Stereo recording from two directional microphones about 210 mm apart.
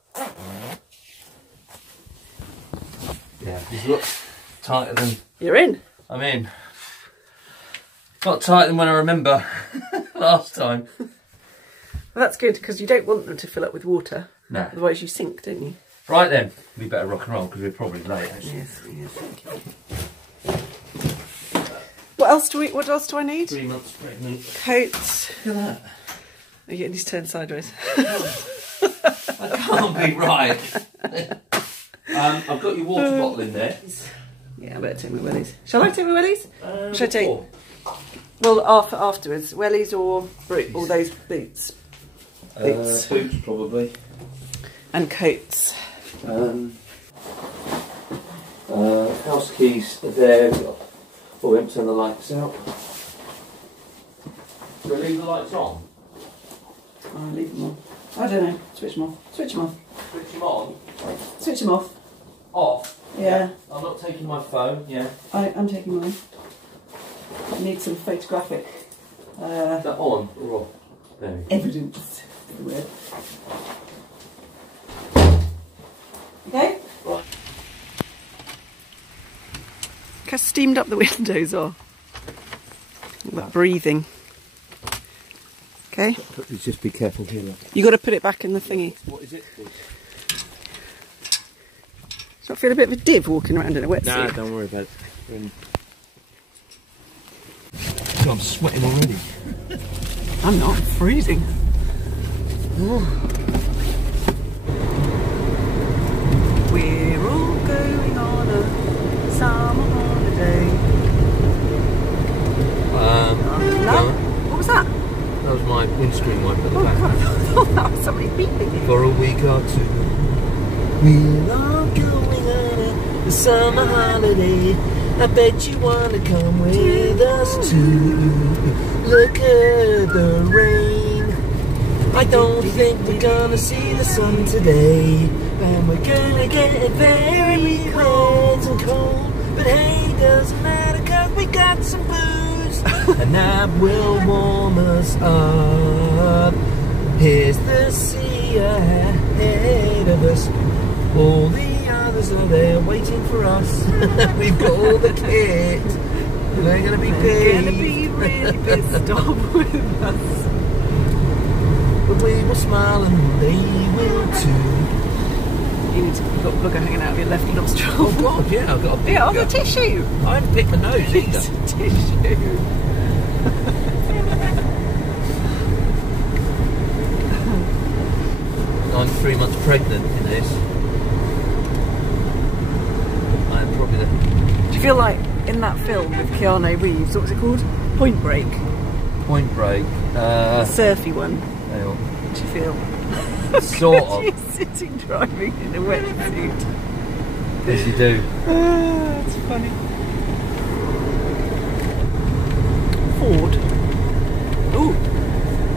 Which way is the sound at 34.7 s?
50° right (ahead or behind).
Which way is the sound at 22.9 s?
5° right (ahead or behind).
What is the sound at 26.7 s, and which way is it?
Speech, 5° right (ahead or behind).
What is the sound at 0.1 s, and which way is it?
Zipper, centre (ahead or behind).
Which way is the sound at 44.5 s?
25° right (ahead or behind).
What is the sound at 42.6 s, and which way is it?
Speech, 20° right (ahead or behind).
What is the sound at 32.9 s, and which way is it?
Speech, centre (ahead or behind).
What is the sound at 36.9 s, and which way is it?
Speech, centre (ahead or behind).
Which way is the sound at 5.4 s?
Centre (ahead or behind).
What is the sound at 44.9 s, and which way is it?
Speech, 10° right (ahead or behind).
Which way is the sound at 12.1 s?
15° right (ahead or behind).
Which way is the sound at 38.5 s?
5° right (ahead or behind).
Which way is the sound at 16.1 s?
10° left (ahead or behind).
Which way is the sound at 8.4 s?
Centre (ahead or behind).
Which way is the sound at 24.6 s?
5° right (ahead or behind).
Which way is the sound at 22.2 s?
10° right (ahead or behind).